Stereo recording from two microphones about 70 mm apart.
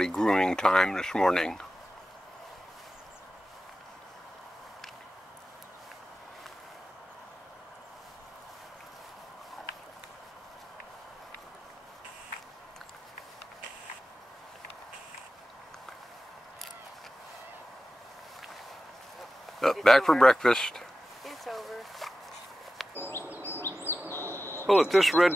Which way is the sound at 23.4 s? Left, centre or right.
Left.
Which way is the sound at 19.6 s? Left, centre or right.
Centre.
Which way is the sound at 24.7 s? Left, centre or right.
Centre.